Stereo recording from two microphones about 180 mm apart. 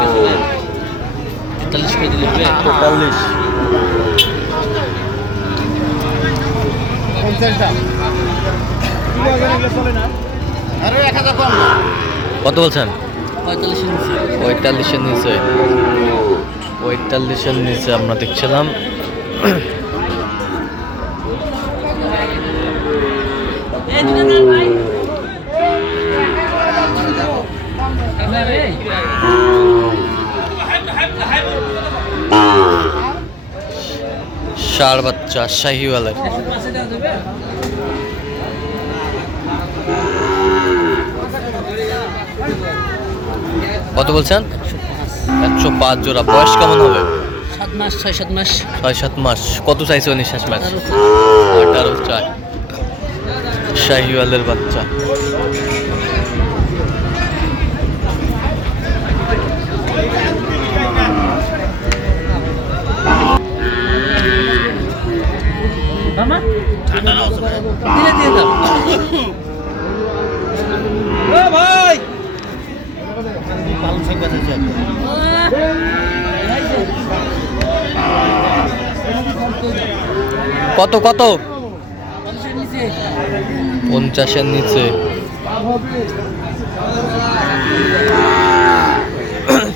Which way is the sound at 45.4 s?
5° right (ahead or behind).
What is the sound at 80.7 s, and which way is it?
Speech, 10° right (ahead or behind).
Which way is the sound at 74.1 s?
75° right (ahead or behind).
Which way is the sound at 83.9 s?
5° right (ahead or behind).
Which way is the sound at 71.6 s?
65° right (ahead or behind).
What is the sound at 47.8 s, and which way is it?
A man's voice, 60° right (ahead or behind).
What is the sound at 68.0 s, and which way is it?
Speech, 80° right.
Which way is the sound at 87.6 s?
75° right (ahead or behind).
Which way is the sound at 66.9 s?
90° right.